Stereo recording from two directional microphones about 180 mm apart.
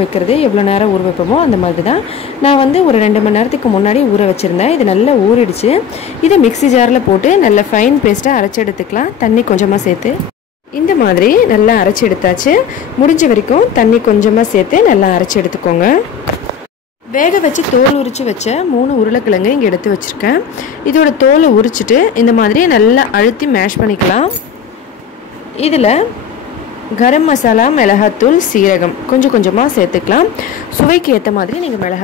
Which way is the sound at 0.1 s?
30° left (ahead or behind).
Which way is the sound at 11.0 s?
55° left (ahead or behind).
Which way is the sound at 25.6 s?
35° left (ahead or behind).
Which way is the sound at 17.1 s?
45° left (ahead or behind).